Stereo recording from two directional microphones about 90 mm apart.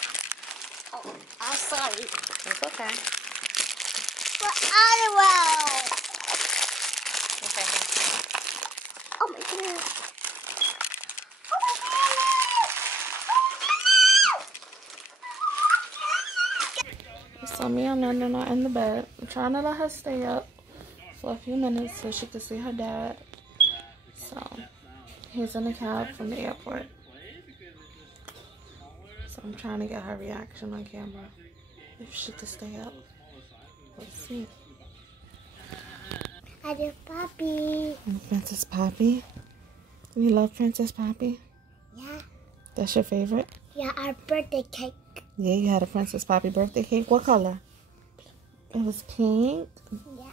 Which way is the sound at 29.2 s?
20° right (ahead or behind).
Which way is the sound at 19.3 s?
35° right (ahead or behind).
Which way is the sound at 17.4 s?
10° right (ahead or behind).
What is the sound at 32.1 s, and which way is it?
A woman's voice, 15° right (ahead or behind).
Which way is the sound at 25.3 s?
20° right (ahead or behind).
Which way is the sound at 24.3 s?
25° right (ahead or behind).